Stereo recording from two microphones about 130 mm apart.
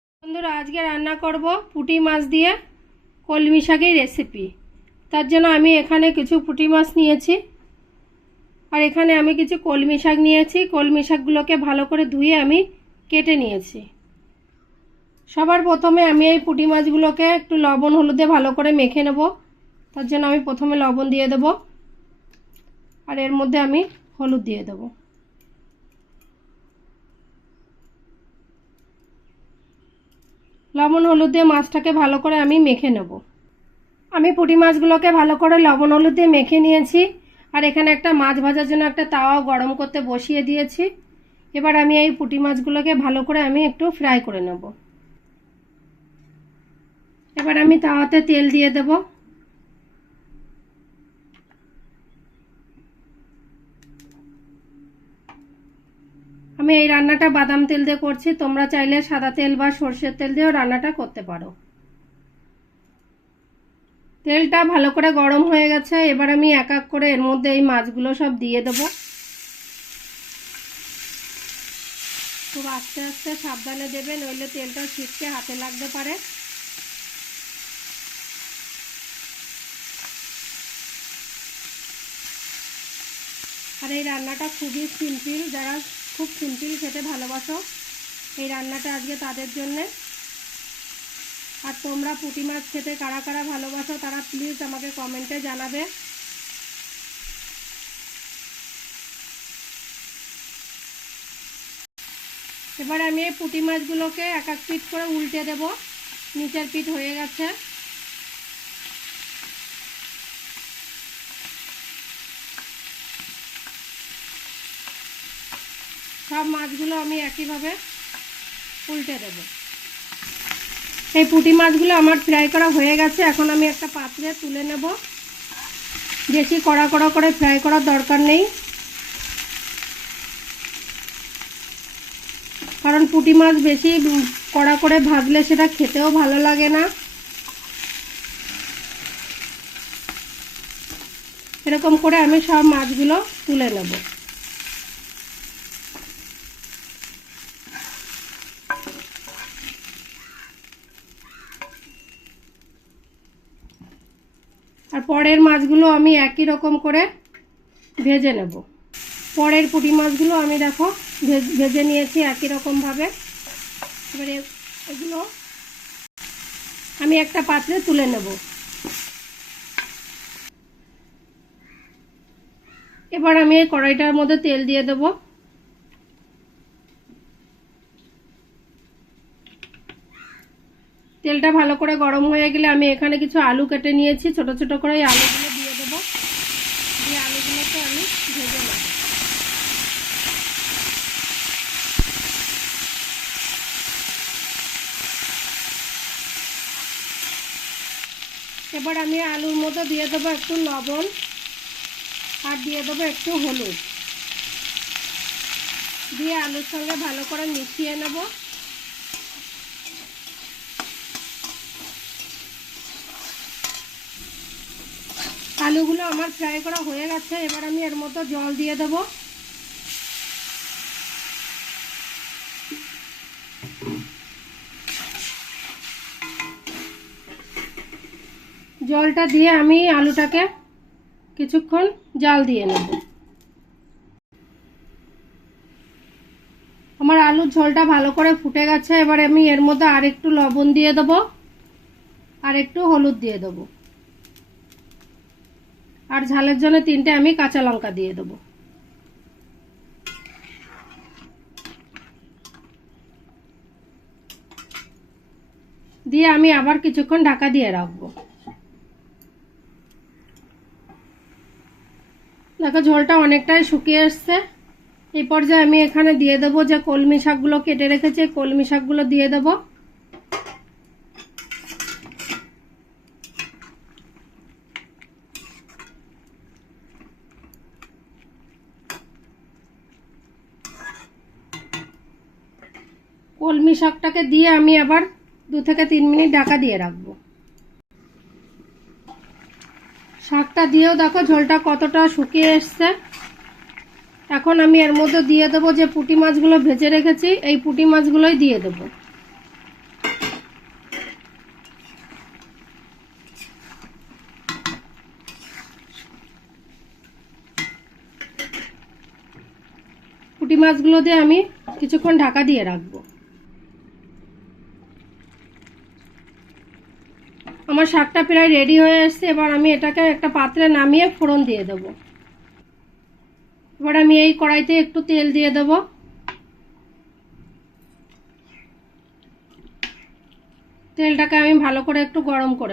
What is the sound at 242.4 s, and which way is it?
A woman's voice, 25° right (ahead or behind).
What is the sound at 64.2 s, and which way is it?
A woman's voice, 20° right (ahead or behind).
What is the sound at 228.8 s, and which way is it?
Speech, 25° right (ahead or behind).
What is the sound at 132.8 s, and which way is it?
Frying, 20° right (ahead or behind).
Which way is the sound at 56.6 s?
20° right (ahead or behind).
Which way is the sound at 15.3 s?
15° right (ahead or behind).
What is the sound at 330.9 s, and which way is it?
Speech, 10° right (ahead or behind).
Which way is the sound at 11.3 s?
10° right (ahead or behind).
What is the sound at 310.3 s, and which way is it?
Speech, 10° right (ahead or behind).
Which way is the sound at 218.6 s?
Centre (ahead or behind).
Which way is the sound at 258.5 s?
15° left (ahead or behind).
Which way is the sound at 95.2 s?
10° right (ahead or behind).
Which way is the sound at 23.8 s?
15° right (ahead or behind).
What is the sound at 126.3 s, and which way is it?
Frying, 15° right (ahead or behind).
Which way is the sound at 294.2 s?
15° right (ahead or behind).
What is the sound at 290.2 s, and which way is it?
A woman's voice, 25° right (ahead or behind).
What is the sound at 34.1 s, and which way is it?
A woman's voice, 20° right (ahead or behind).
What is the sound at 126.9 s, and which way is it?
Stir, 10° right (ahead or behind).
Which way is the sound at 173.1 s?
10° right (ahead or behind).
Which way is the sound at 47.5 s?
20° right (ahead or behind).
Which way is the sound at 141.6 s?
10° right (ahead or behind).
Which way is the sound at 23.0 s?
15° right (ahead or behind).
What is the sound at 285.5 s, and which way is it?
A woman's voice, 20° right (ahead or behind).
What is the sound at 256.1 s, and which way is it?
A woman's voice, 10° right (ahead or behind).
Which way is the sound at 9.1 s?
10° right (ahead or behind).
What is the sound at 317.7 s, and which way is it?
Speech, 15° right (ahead or behind).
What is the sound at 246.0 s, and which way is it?
A woman's voice, 20° right (ahead or behind).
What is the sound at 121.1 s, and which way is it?
Frying, 15° right (ahead or behind).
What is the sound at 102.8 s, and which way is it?
Speech, 10° right (ahead or behind).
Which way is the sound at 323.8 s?
15° right (ahead or behind).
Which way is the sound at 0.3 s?
5° left (ahead or behind).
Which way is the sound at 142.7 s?
10° right (ahead or behind).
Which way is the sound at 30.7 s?
10° right (ahead or behind).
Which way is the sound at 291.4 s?
15° right (ahead or behind).